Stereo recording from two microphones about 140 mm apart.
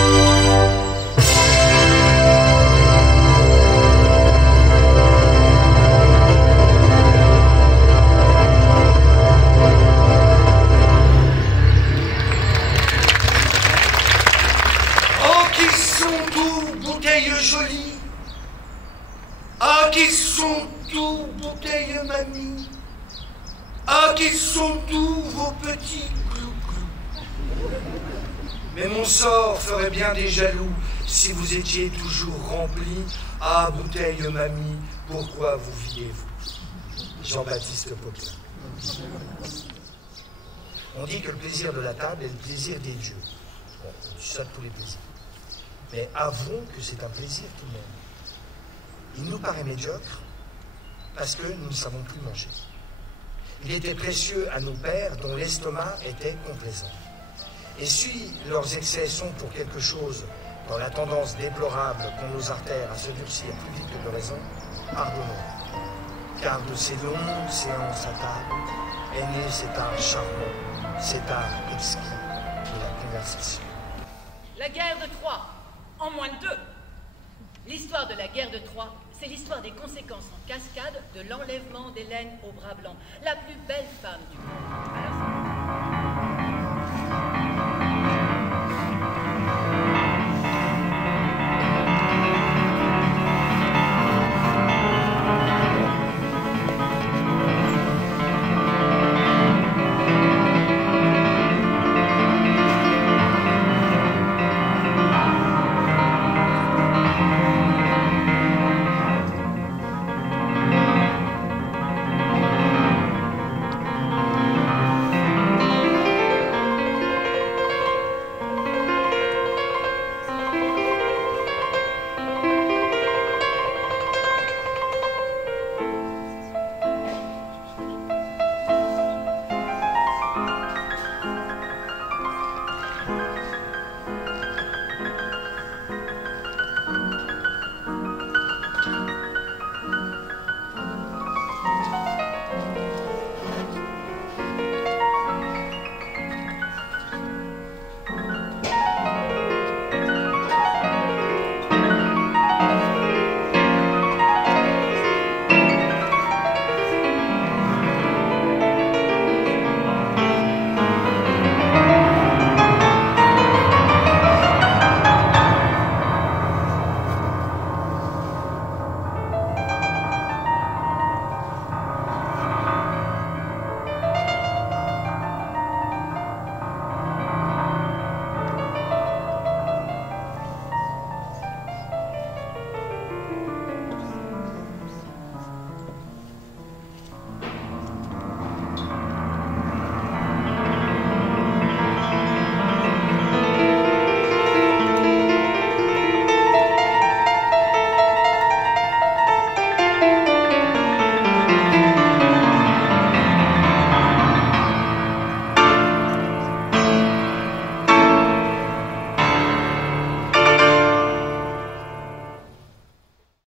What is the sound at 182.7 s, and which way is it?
Music, centre (ahead or behind).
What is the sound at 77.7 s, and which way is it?
A woman's voice, 10° right (ahead or behind).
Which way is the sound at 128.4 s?
Centre (ahead or behind).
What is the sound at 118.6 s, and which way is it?
Music, 5° right (ahead or behind).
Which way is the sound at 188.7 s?
15° right (ahead or behind).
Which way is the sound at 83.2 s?
10° right (ahead or behind).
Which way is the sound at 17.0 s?
5° right (ahead or behind).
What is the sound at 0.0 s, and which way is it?
Music, centre (ahead or behind).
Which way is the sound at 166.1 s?
5° right (ahead or behind).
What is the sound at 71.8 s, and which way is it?
Speech, 30° left (ahead or behind).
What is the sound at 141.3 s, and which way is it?
Music, centre (ahead or behind).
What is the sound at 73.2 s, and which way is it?
Speech, 30° left (ahead or behind).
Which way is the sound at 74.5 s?
10° right (ahead or behind).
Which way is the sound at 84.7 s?
5° right (ahead or behind).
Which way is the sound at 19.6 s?
Centre (ahead or behind).